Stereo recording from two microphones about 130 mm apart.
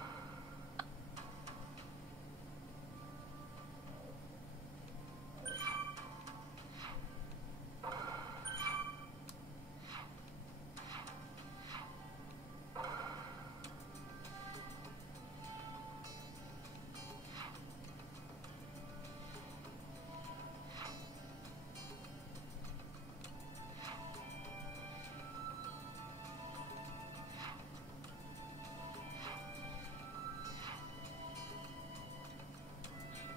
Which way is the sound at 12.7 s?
30° right (ahead or behind).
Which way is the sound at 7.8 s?
35° right (ahead or behind).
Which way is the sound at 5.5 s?
35° right (ahead or behind).